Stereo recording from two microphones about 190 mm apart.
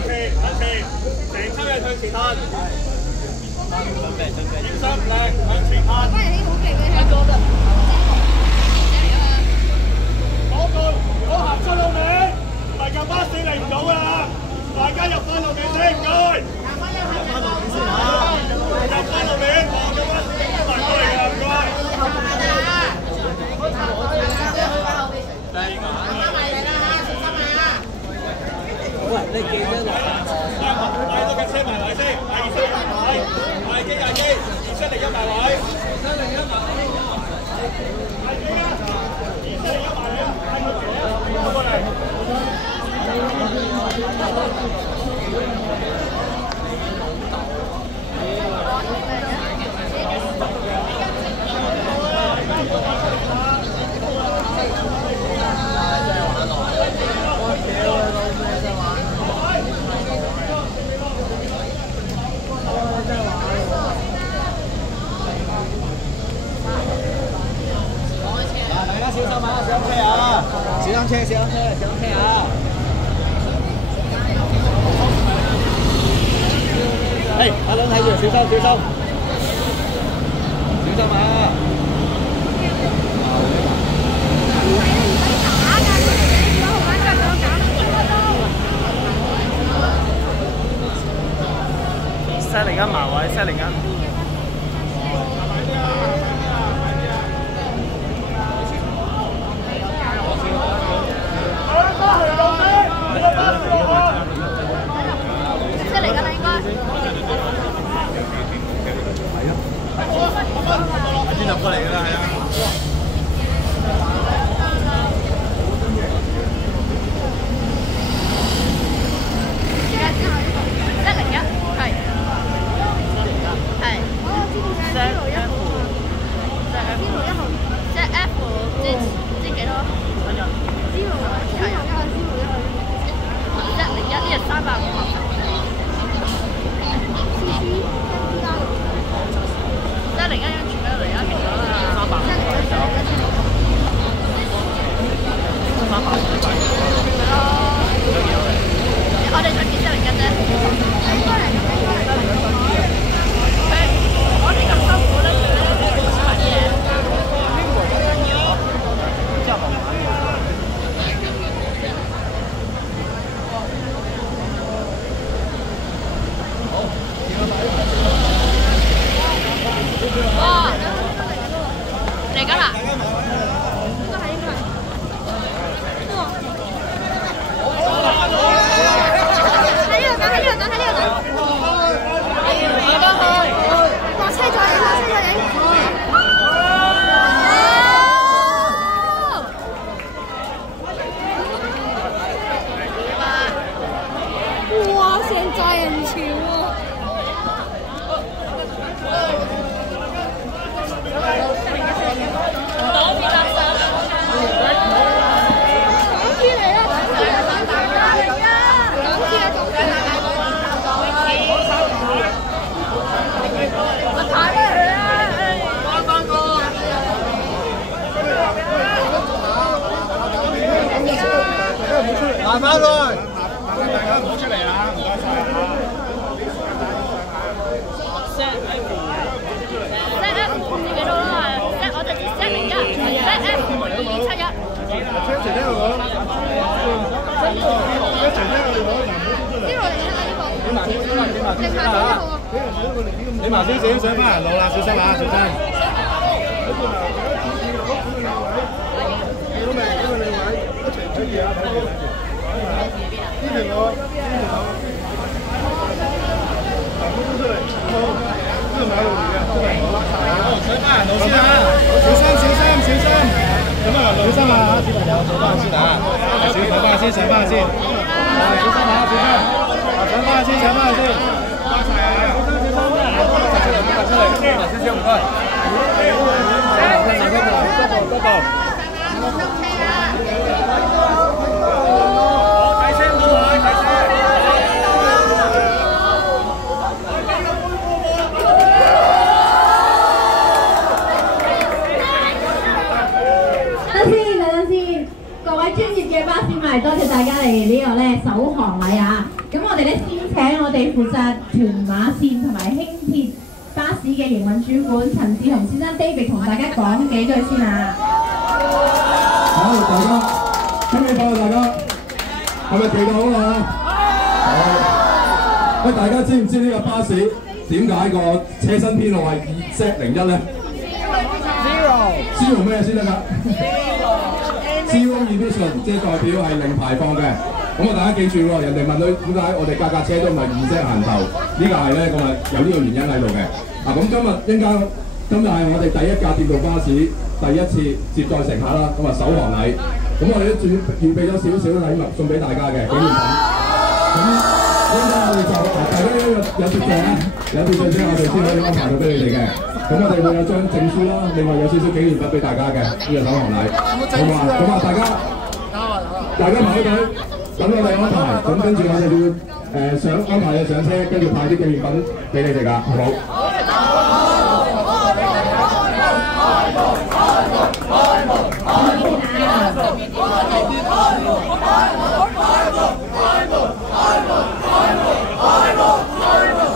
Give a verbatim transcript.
OK， 等前，成抽嘢向前攤。準備準備。腰身力向前攤。班人好勁嘅，喺左邊。嗰個我行出路尾，唔係架巴士嚟唔到㗎啦，大家入翻路尾先，唔該。入翻路尾先嚇。入翻路尾，架巴士嚟埋過嚟㗎，唔該。喂，你記得落帶多架車埋位先，係二三零埋位，係機係機，二七零一埋位，二七零一埋位，係機啊，二七零一埋位，係個車啊，過嚟。小心啊！小心車啊！小心車，小心車，小心車啊！誒，阿倫睇住，小心小心，小心啊！七零一埋位，七零一。轉入過嚟㗎啦，係啊！一零一係係。Z F Z F 一號 Z F 即即幾多？係啊。係啊。一零一呢日三百五十。一零一張全部嚟啊！其實三百五十九，三百五十九。係咯。我哋想見一零一啫。應該嚟嘅，應該嚟嘅。我哋咁辛苦咧，做呢啲小朋嘢。之後慢慢嚟。好，見到睇。哇！嚟緊啦！應該係應該係。喺呢度等，喺呢度等，喺呢度等。落車再影，落車再影。 哇！現在人潮啊！拿翻去，大家唔好出嚟啦，唔該晒嚇。set F set F 唔知幾多啦 ，set 我就知 set 零一 ，set F 二二七一。車程呢度講，車程呢度講，呢個零一啊呢個。你慢少少啦，你慢少少啦嚇。你慢少少上翻人路啦，小心啊，小心。幾多名？幾個你位？一齊出嘢啊！睇住睇住。呢邊我，呢邊我，大公出嚟，呢度馬路嚟嘅，出嚟我拉晒啊！上翻人路先啊！小心小心小心！咁啊，小心啊！小朋友上翻先啊！小上翻先，上翻先。小心啊！小心！上翻先，上翻先。拉晒啊！小心小心！出嚟，慢少少唔該。多步多步。多謝大家嚟呢個咧首航禮啊！咁我哋咧先請我哋負責屯馬線同埋輕鐵巴士嘅營運主管陳志雄先生 David 同大家講幾句先啊！好，大家恭喜發財，大家係咪記得好啊？好。喂，大家知唔知呢個巴士點解個車身編號係 Z 零一咧 ？Zero。Zero 咩先得㗎？ Zero emission 即係代表係零排放嘅，咁啊大家記住喎，人哋問佢點解我哋架架車都唔係二 Z 行頭，呢個係咧咁啊有呢個原因喺度嘅。嗱咁今日應該今日係我哋第一架電動巴士第一次接載乘客啦，咁啊首航禮，咁我哋都準預備咗少少禮物送俾大家嘅紀念品。咁應該我哋就大家有有接載啊，有接載先我哋先可以安排到俾你哋嘅。咁我哋會有張證書啦，另外有少少紀念品俾大家嘅呢個首航禮，好嘛？咁啊，大家大家排隊，等我哋安排，咁跟住我哋會誒上安排你上車，跟住派啲紀念品俾你哋㗎，好唔好？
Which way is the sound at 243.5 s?
35° left (ahead or behind).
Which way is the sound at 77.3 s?
45° left (ahead or behind).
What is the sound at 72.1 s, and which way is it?
Speech, 45° left (ahead or behind).